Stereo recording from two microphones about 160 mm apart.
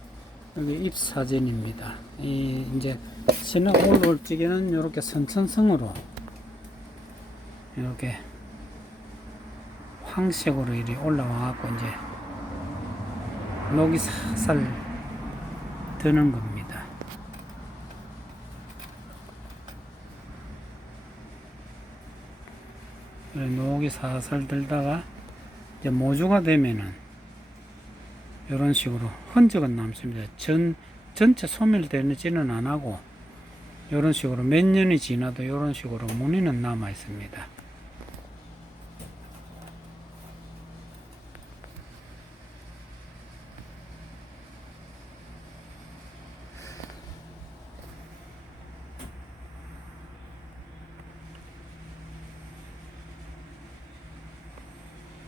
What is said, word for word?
여기 입 사진입니다. 이 이제 신흥 올올지기는 이렇게 선천성으로 이렇게 황색으로 이리 올라와 갖고 이제 녹이 살살 드는 겁니다. 녹이 살살 들다가 이제 모주가 되면은 이런 식으로 흔적은 남습니다. 전, 전체 소멸되지는 안 하고 이런 식으로 몇 년이 지나도 이런 식으로 무늬는 남아 있습니다.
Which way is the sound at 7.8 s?
Centre (ahead or behind).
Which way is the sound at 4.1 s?
20° left (ahead or behind).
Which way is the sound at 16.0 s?
5° left (ahead or behind).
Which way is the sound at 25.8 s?
15° left (ahead or behind).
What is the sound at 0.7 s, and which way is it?
Speech, 25° left (ahead or behind).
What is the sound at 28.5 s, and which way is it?
Speech, 5° left (ahead or behind).